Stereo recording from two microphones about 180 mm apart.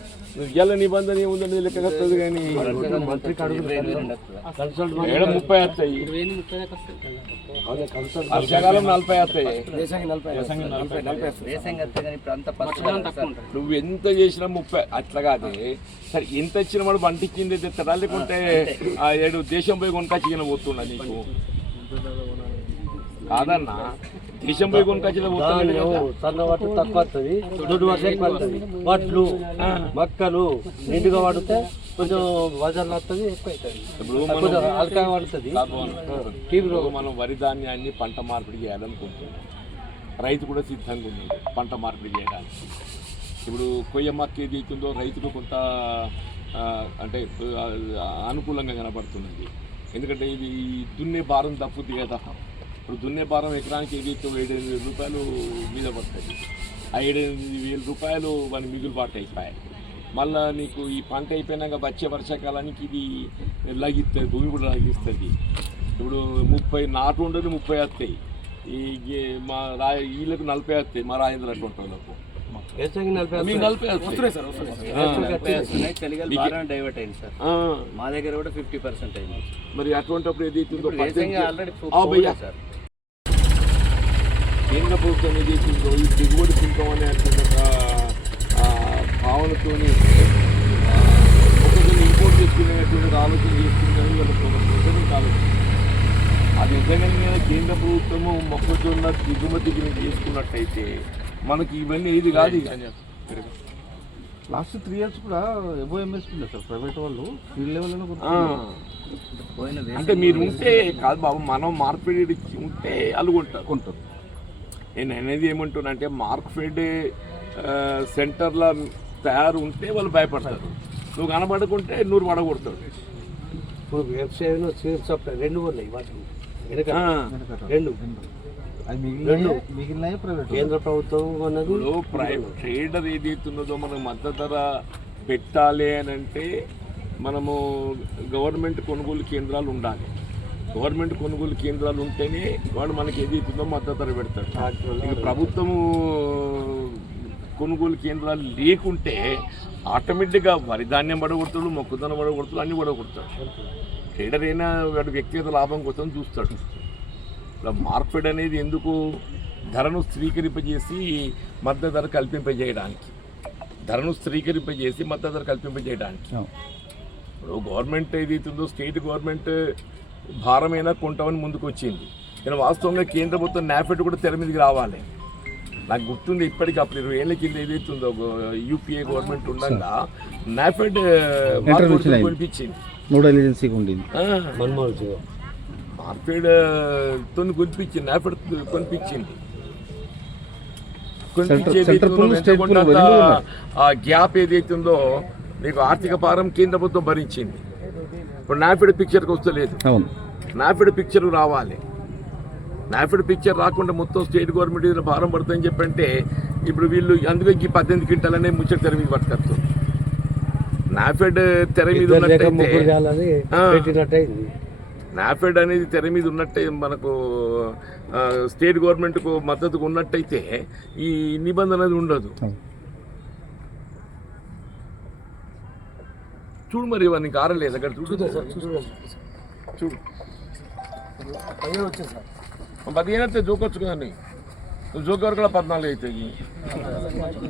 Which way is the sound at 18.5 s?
20° left (ahead or behind).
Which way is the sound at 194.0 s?
55° left (ahead or behind).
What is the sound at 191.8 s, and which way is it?
A man's voice, 70° right (ahead or behind).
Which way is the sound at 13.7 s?
25° left (ahead or behind).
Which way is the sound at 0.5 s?
30° left (ahead or behind).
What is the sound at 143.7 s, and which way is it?
Speech, 15° left (ahead or behind).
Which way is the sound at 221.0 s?
20° right (ahead or behind).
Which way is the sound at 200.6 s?
5° left (ahead or behind).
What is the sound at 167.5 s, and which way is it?
A man's voice, 10° left (ahead or behind).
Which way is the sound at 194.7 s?
5° left (ahead or behind).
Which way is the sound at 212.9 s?
45° right (ahead or behind).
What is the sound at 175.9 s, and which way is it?
A man's voice, 15° left (ahead or behind).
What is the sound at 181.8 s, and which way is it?
Speech, 70° right (ahead or behind).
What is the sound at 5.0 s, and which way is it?
A man's voice, 15° left (ahead or behind).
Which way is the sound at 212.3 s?
60° right (ahead or behind).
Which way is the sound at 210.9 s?
Centre (ahead or behind).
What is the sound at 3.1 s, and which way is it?
Speech, 10° right (ahead or behind).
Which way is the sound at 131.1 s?
20° right (ahead or behind).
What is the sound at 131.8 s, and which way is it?
Speech, 10° left (ahead or behind).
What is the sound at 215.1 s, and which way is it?
A man's voice, centre (ahead or behind).